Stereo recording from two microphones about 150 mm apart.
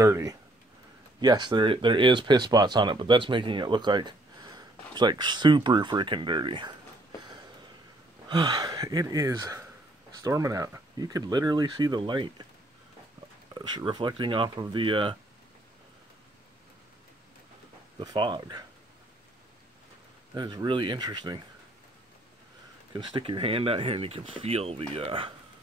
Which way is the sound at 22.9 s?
35° right (ahead or behind).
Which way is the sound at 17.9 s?
30° right (ahead or behind).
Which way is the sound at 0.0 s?
25° right (ahead or behind).